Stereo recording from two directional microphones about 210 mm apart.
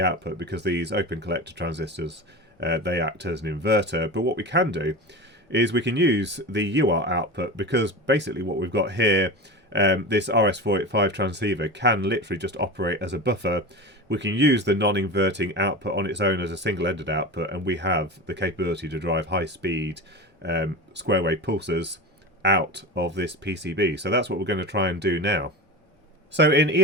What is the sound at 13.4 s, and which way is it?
Speech, 55° right (ahead or behind).